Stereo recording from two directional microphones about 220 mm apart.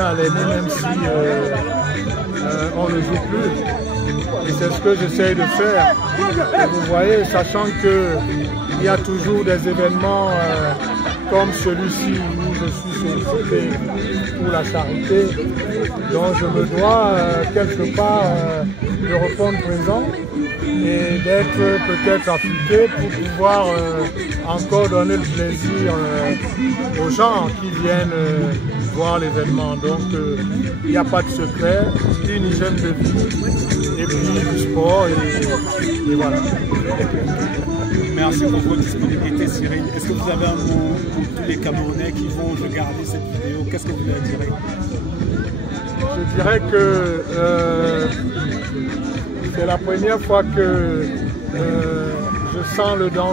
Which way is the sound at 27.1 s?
Centre (ahead or behind).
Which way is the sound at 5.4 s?
55° right (ahead or behind).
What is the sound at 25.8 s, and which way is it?
Speech, 55° right (ahead or behind).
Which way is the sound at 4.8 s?
5° left (ahead or behind).